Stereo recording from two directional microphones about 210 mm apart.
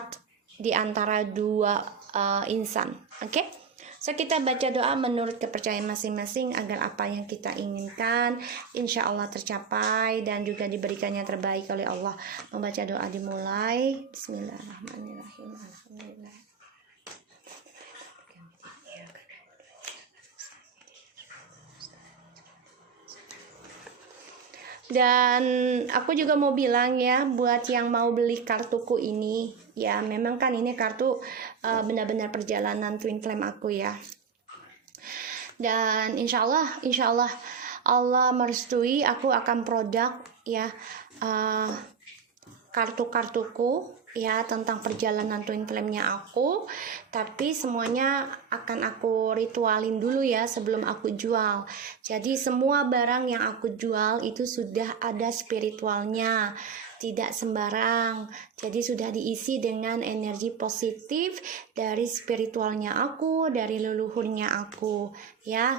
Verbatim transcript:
di antara dua uh, insan. Oke, okay? So kita baca doa menurut kepercayaan masing-masing agar apa yang kita inginkan insya Allah tercapai dan juga diberikan yang terbaik oleh Allah. Membaca doa dimulai. Bismillahirrahmanirrahim. Alhamdulillah. Dan aku juga mau bilang ya, buat yang mau beli kartuku ini, ya memang kan ini kartu uh, benar-benar perjalanan twin flame aku ya. Dan insya Allah, insya Allah Allah merestui aku akan produk ya uh, kartu-kartuku ya tentang perjalanan twin flame-nya aku. Tapi semuanya akan aku ritualin dulu ya sebelum aku jual. Jadi semua barang yang aku jual itu sudah ada spiritualnya, tidak sembarang. Jadi sudah diisi dengan energi positif dari spiritualnya aku, dari leluhurnya aku ya.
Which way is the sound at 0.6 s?
35° right (ahead or behind).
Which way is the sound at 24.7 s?
45° right (ahead or behind).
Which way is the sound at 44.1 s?
45° right (ahead or behind).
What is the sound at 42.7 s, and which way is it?
A woman's voice, 45° right (ahead or behind).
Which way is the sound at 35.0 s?
40° right (ahead or behind).